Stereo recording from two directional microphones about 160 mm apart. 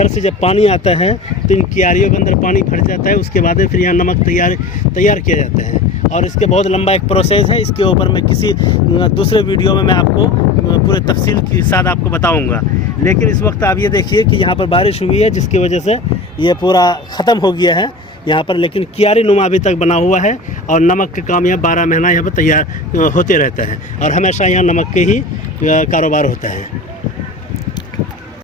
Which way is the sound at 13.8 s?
25° left (ahead or behind).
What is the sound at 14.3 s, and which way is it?
Speech, 35° left (ahead or behind).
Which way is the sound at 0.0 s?
45° left (ahead or behind).